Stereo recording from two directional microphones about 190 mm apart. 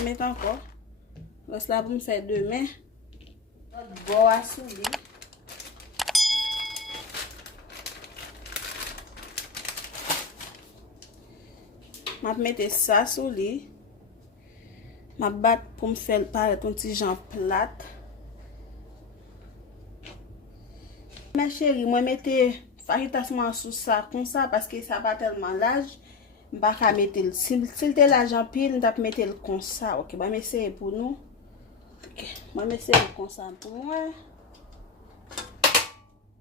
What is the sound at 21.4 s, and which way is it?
Speech, 45° left (ahead or behind).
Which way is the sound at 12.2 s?
45° left (ahead or behind).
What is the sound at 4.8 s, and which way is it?
Speech, centre (ahead or behind).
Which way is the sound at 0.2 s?
50° left (ahead or behind).